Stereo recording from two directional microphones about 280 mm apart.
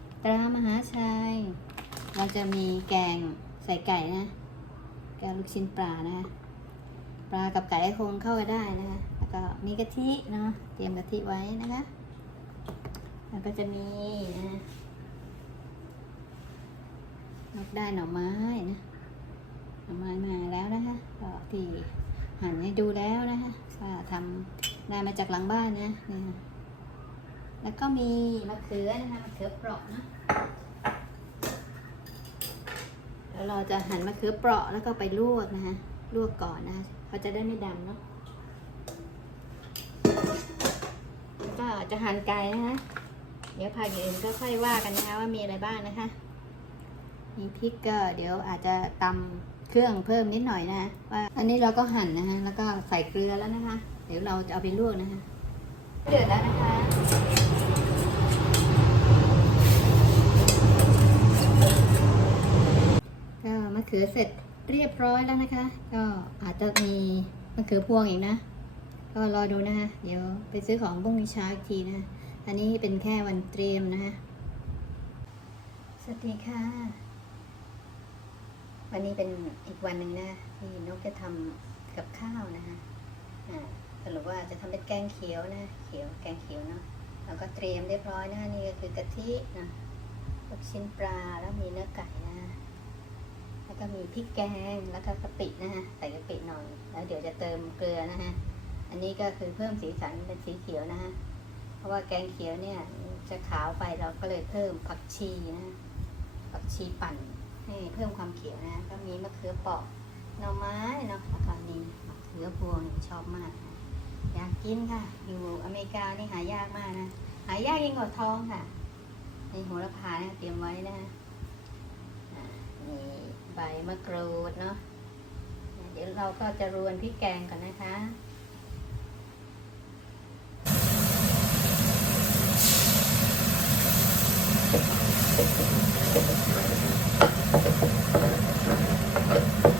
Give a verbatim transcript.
ตรามหาชัยเราจะมีแกงใส่ไก่นะแกงลูกชิ้นปลานะคะปลากับไก่คงเข้ากันได้นะคะแล้วก็มีกะทิเนาะเตรียมกะทิไว้นะคะแล้วก็จะมีนะนกได้หน่อไม้นะหน่อไม้มาแล้วนะคะก็ที่หั่นให้ดูแล้วนะคะว่าทำได้มาจากหลังบ้านนะนี่แล้วก็มีมะเขือนะคะมะเขือเปราะนะแล้วเราจะหั่นมะเขือเปราะแล้วก็ไปลวกนะคะลวกก่อนนะคะเขาจะได้ไม่ดำเนาะแล้วก็จะหั่นไก่นะคะเดี๋ยวผักอื่นก็ค่อยว่ากันนะคะว่ามีอะไรบ้างนะคะมีพริกก็เดี๋ยวอาจจะตำเครื่องเพิ่มนิดหน่อยนะคะว่าอันนี้เราก็หั่นนะคะแล้วก็ใส่เกลือแล้วนะคะเดี๋ยวเราจะเอาไปลวกนะคะเดือดแล้วนะคะก็มะเขือเสร็จเรียบร้อยแล้วนะคะก็อาจจะมีมะเขือพวงอีกนะก็รอดูนะคะเดี๋ยวไปซื้อของพรุ่งนี้เช้าอีกทีนะอันนี้เป็นแค่วันเตรียมนะคะสวัสดีค่ะวันนี้เป็นอีกวันหนึ่งนะที่นกจะทำกับข้าวนะคะอ่าสรุปว่าจะทำเป็นแกงเขียวนะเขียวแกงเขียวเนาะแล้วก็เตรียมเรียบร้อยนะคะนี่ก็คือกะทินะลูกชิ้นปลาแล้วมีเนื้อไก่นะแล้วก็มีพริกแกงแล้วก็กะปินะฮะใส่กะปิหน่อยแล้วเดี๋ยวจะเติมเกลือนะฮะอันนี้ก็คือเพิ่มสีสันเป็นสีเขียวนะฮะเพราะว่าแกงเขียวเนี่ยจะขาวไปเราก็เลยเพิ่มผักชีนะผักชีปั่นให้เพิ่มความเขียวนะก็มีมะเขือเปราะหน่อไม้เนาะแล้วก็นี่มะเขือพวงชอบมากนะอยากกินค่ะอยู่อเมริกานี่หายากมากนะหายากยิ่งกว่าทองค่ะในโหระพาเนี่ยเตรียมไว้นะนี่ใบมะกรูดเนาะเดี๋ยวเราก็จะรวนพริกแกงก่อนนะคะ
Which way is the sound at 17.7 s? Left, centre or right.
Centre.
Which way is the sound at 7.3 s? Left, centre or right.
Centre.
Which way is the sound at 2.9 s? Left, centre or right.
Centre.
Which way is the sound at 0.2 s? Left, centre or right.
Left.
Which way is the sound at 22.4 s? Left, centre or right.
Centre.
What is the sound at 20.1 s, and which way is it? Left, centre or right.
A woman's voice, centre.